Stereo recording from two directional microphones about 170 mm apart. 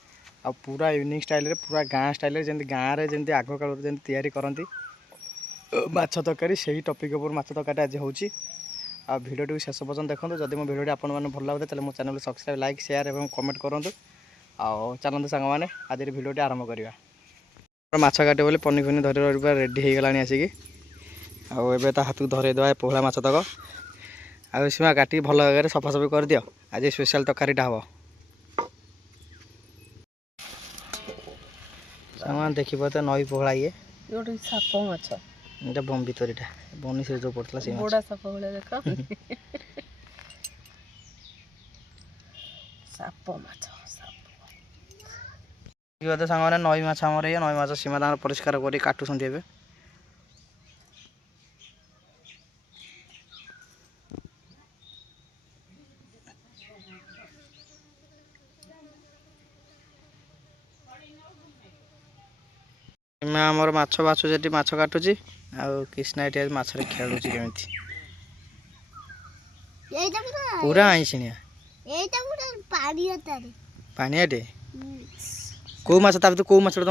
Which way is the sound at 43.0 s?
15° right (ahead or behind).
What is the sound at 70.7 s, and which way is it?
Speech, 5° right (ahead or behind).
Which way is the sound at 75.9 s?
10° right (ahead or behind).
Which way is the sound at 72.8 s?
5° right (ahead or behind).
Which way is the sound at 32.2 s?
Centre (ahead or behind).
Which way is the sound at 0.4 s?
Centre (ahead or behind).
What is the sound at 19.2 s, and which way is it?
Speech, 5° left (ahead or behind).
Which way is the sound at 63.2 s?
10° right (ahead or behind).